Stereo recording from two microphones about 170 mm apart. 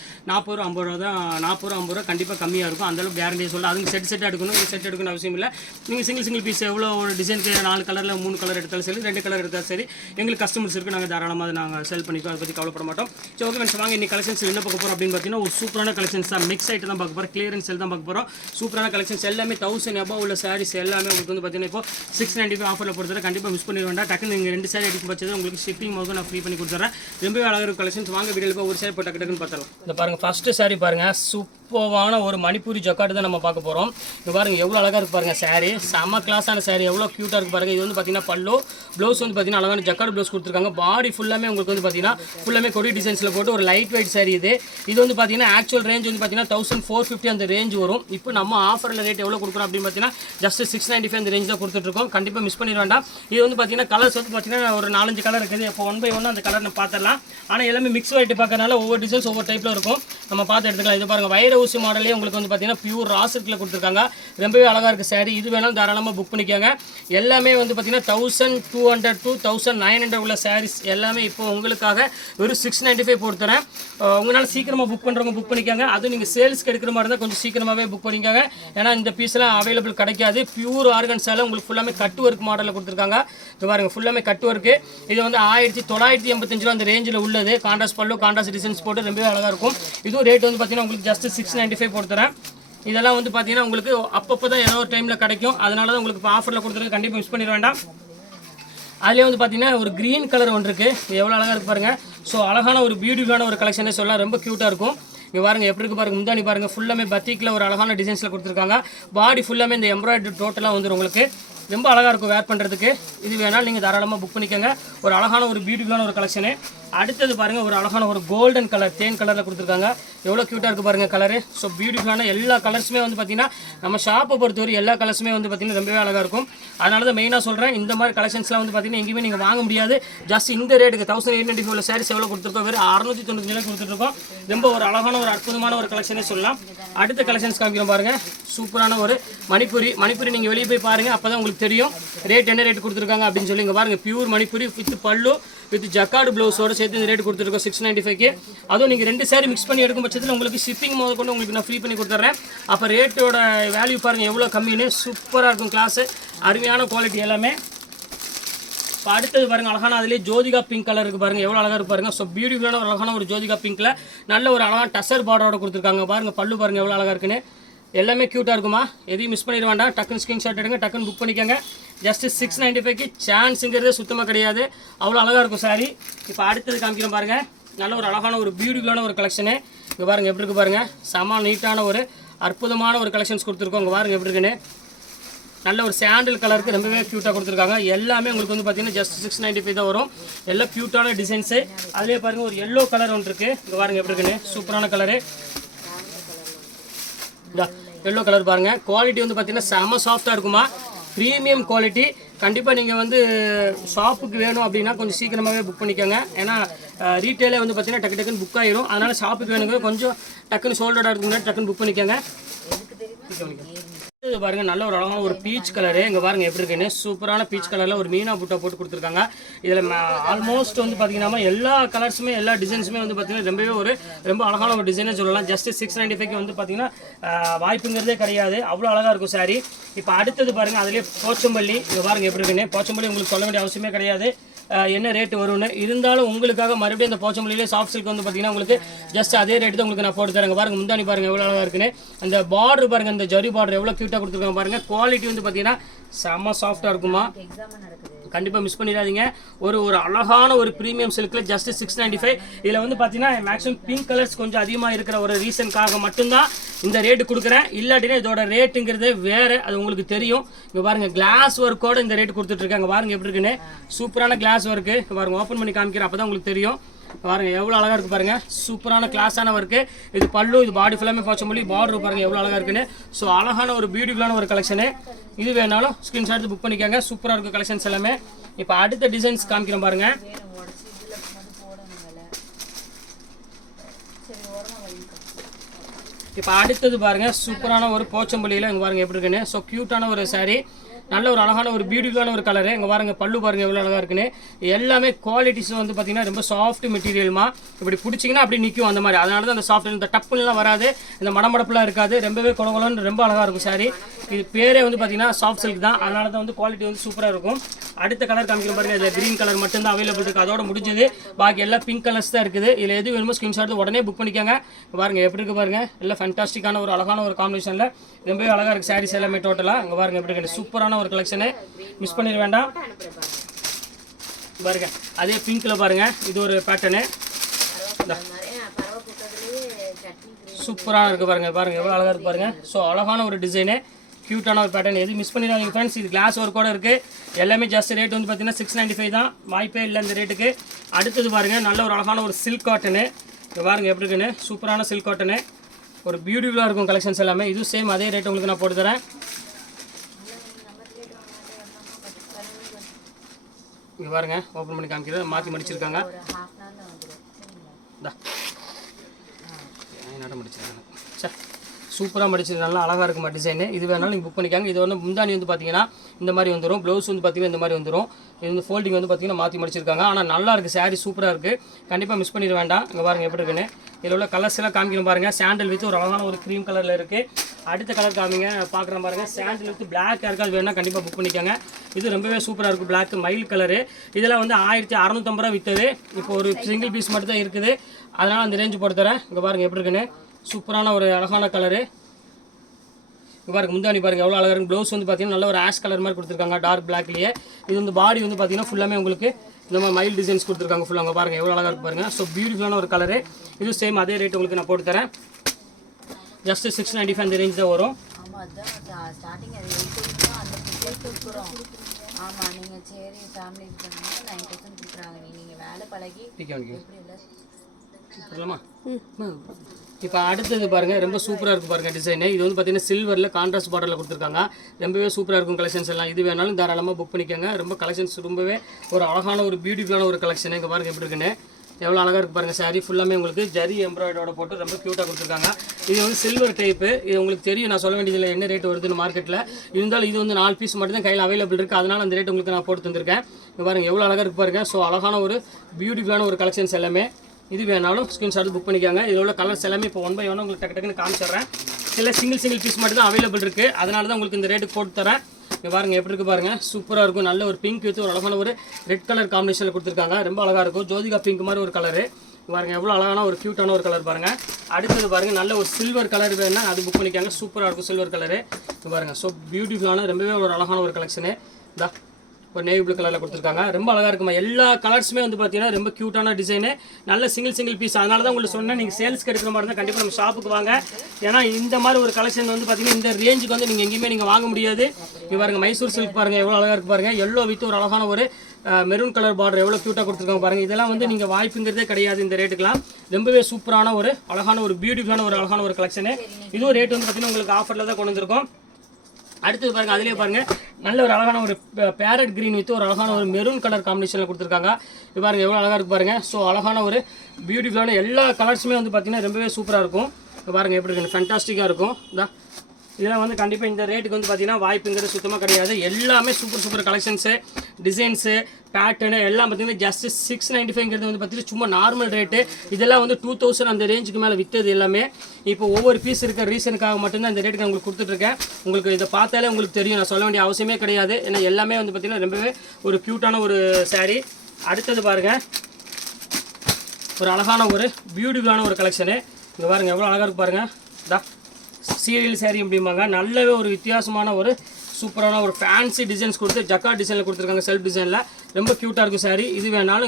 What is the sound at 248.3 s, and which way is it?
Speech, 30° right (ahead or behind).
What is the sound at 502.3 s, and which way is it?
Speech, 30° right (ahead or behind).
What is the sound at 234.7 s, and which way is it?
Speech, 45° right (ahead or behind).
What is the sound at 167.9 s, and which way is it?
Speech, 25° right (ahead or behind).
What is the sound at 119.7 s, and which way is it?
A man's voice, 25° right (ahead or behind).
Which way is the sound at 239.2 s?
35° right (ahead or behind).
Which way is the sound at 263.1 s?
35° right (ahead or behind).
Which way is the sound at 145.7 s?
35° right (ahead or behind).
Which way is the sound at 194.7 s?
30° right (ahead or behind).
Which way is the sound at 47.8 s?
25° right (ahead or behind).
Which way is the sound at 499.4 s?
35° right (ahead or behind).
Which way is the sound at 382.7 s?
40° right (ahead or behind).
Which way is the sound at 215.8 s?
45° right (ahead or behind).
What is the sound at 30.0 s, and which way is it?
A man's voice, 35° right (ahead or behind).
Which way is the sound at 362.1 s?
30° right (ahead or behind).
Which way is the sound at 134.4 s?
35° right (ahead or behind).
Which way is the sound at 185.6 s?
30° right (ahead or behind).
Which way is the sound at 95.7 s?
30° right (ahead or behind).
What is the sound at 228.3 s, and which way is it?
Speech, 45° right (ahead or behind).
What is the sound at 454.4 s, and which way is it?
A man's voice, 35° right (ahead or behind).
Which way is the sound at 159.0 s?
45° right (ahead or behind).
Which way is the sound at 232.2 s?
45° right (ahead or behind).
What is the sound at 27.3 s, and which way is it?
Speech, 10° right (ahead or behind).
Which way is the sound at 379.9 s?
45° right (ahead or behind).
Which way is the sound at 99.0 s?
30° right (ahead or behind).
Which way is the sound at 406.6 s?
35° right (ahead or behind).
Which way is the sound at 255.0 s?
40° right (ahead or behind).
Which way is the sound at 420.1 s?
30° right (ahead or behind).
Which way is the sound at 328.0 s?
Centre (ahead or behind).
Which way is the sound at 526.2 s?
25° right (ahead or behind).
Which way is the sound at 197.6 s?
25° right (ahead or behind).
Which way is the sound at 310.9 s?
35° right (ahead or behind).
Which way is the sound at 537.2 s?
35° right (ahead or behind).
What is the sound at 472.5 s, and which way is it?
A man's voice, 30° right (ahead or behind).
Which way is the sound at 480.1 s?
35° right (ahead or behind).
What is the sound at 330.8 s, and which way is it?
Speech, 35° right (ahead or behind).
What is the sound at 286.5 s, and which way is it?
Speech, 35° right (ahead or behind).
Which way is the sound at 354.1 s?
25° right (ahead or behind).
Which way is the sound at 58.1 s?
35° right (ahead or behind).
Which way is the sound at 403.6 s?
25° right (ahead or behind).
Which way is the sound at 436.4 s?
40° right (ahead or behind).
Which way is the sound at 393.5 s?
35° right (ahead or behind).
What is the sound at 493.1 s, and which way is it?
A man's voice, 35° right (ahead or behind).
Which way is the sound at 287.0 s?
35° right (ahead or behind).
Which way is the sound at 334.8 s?
30° right (ahead or behind).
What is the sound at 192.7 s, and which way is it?
Speech, 40° right (ahead or behind).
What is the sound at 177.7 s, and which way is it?
A man's voice, 40° right (ahead or behind).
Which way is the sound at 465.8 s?
30° right (ahead or behind).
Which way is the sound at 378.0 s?
45° right (ahead or behind).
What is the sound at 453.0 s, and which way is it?
Speech, 30° right (ahead or behind).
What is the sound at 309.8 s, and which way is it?
A man's voice, 40° right (ahead or behind).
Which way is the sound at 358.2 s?
Centre (ahead or behind).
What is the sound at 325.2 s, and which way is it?
Speech, 40° right (ahead or behind).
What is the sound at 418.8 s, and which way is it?
Speech, 40° left (ahead or behind).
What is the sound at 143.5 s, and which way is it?
Speech, 25° right (ahead or behind).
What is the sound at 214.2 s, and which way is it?
Speech, 40° right (ahead or behind).